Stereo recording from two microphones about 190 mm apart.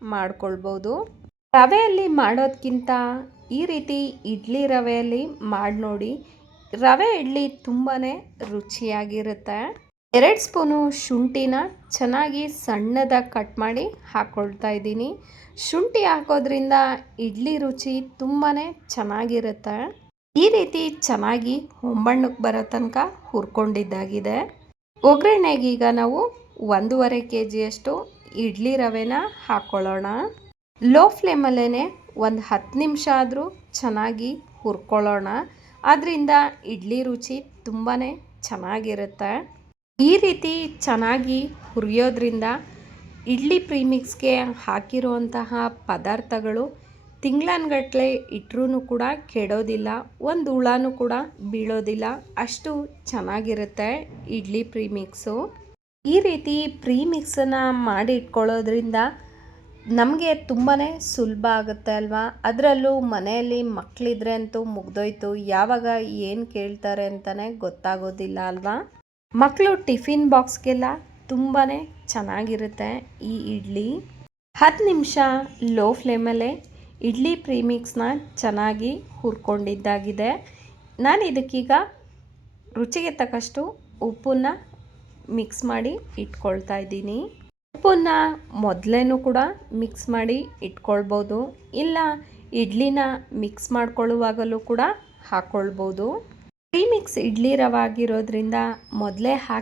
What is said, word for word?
ಮಾಡ್ಕೊಳ್ಬೋದು. ರವೆಯಲ್ಲಿ ಮಾಡೋದಕ್ಕಿಂತ ಈ ರೀತಿ ಇಡ್ಲಿ ರವೆಯಲ್ಲಿ ಮಾಡಿ ನೋಡಿ. ರವೆ ಇಡ್ಲಿ ತುಂಬಾ ರುಚಿಯಾಗಿರುತ್ತೆ. ಎರಡು ಸ್ಪೂನು ಶುಂಠಿನ ಚೆನ್ನಾಗಿ ಸಣ್ಣದಾಗಿ ಕಟ್ ಮಾಡಿ ಹಾಕ್ಕೊಳ್ತಾ ಇದ್ದೀನಿ. ಶುಂಠಿ ಹಾಕೋದ್ರಿಂದ ಇಡ್ಲಿ ರುಚಿ ತುಂಬಾ ಚೆನ್ನಾಗಿರುತ್ತೆ. ಈ ರೀತಿ ಚೆನ್ನಾಗಿ ಹೊಂಬಣ್ಣಕ್ಕೆ ಬರೋ ತನಕ ಹುರ್ಕೊಂಡಿದ್ದಾಗಿದೆ. ಒಗ್ಗರಣೆಗೀಗ ನಾವು ಒಂದೂವರೆ ಕೆ ಜಿಯಷ್ಟು ಇಡ್ಲಿ ರವೆನ ಹಾಕ್ಕೊಳ್ಳೋಣ. ಲೋ ಫ್ಲೇಮಲ್ಲೇ ಒಂದು ಹತ್ತು ನಿಮಿಷ ಆದರೂ ಚೆನ್ನಾಗಿ ಹುರ್ಕೊಳ್ಳೋಣ. ಅದರಿಂದ ಇಡ್ಲಿ ರುಚಿ ತುಂಬಾ ಚೆನ್ನಾಗಿರುತ್ತೆ. ಈ ರೀತಿ ಚೆನ್ನಾಗಿ ಹುರಿಯೋದ್ರಿಂದ ಇಡ್ಲಿ ಪ್ರೀಮಿಕ್ಸ್ಗೆ ಹಾಕಿರುವಂತಹ ಪದಾರ್ಥಗಳು ತಿಂಗಳನ್ಗಟ್ಟಲೆ ಇಟ್ಟರೂ ಕೂಡ ಕೆಡೋದಿಲ್ಲ, ಒಂದು ಹುಳನೂ ಕೂಡ ಬೀಳೋದಿಲ್ಲ. ಅಷ್ಟು ಚೆನ್ನಾಗಿರುತ್ತೆ ಇಡ್ಲಿ ಪ್ರೀಮಿಕ್ಸು. ಈ ರೀತಿ ಪ್ರೀಮಿಕ್ಸನ್ನು ಮಾಡಿ ಇಟ್ಕೊಳ್ಳೋದ್ರಿಂದ ನಮಗೆ ತುಂಬಾ ಸುಲಭ ಆಗುತ್ತೆ ಅಲ್ವಾ. ಅದರಲ್ಲೂ ಮನೆಯಲ್ಲಿ ಮಕ್ಕಳಿದ್ರೆ ಅಂತೂ ಮುಗ್ದೋಯ್ತು, ಯಾವಾಗ ಏನು ಕೇಳ್ತಾರೆ ಅಂತಲೇ ಗೊತ್ತಾಗೋದಿಲ್ಲ ಅಲ್ವಾ. ಮಕ್ಕಳು ಟಿಫಿನ್ ಬಾಕ್ಸ್ಗೆಲ್ಲ ತುಂಬಾ ಚೆನ್ನಾಗಿರುತ್ತೆ ಈ ಇಡ್ಲಿ. ಹತ್ತು ನಿಮಿಷ ಲೋ ಫ್ಲೇಮಲ್ಲೇ ಇಡ್ಲಿ ಪ್ರೀಮಿಕ್ಸ್ನ ಚೆನ್ನಾಗಿ ಹುರ್ಕೊಂಡಿದ್ದಾಗಿದೆ. ನಾನು ಇದಕ್ಕೀಗ ರುಚಿಗೆ ತಕ್ಕಷ್ಟು ಉಪ್ಪನ್ನು ಮಿಕ್ಸ್ ಮಾಡಿ ಇಟ್ಕೊಳ್ತಾ ಇದ್ದೀನಿ. ಉಪ್ಪನ್ನು ಮೊದಲೇನೂ ಕೂಡ ಮಿಕ್ಸ್ ಮಾಡಿ ಇಟ್ಕೊಳ್ಬೋದು, ಇಲ್ಲ ಇಡ್ಲಿನ ಮಿಕ್ಸ್ ಮಾಡ್ಕೊಳ್ಳುವಾಗಲೂ ಕೂಡ ಹಾಕ್ಕೊಳ್ಬೋದು. ಪ್ರೀಮಿಕ್ಸ್ ಇಡ್ಲಿ ರವೆ ಆಗಿರೋದ್ರಿಂದ ಮೊದಲೇ ಹಾಕಿ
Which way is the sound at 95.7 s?
15° right (ahead or behind).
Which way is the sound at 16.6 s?
20° right (ahead or behind).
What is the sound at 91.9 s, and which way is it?
Speech, 5° left (ahead or behind).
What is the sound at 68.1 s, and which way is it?
A woman's voice, 10° right (ahead or behind).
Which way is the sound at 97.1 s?
5° right (ahead or behind).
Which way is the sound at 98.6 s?
5° left (ahead or behind).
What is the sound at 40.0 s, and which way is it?
A woman's voice, 10° left (ahead or behind).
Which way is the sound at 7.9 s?
5° left (ahead or behind).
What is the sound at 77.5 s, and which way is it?
A woman's voice, 10° left (ahead or behind).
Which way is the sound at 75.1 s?
Centre (ahead or behind).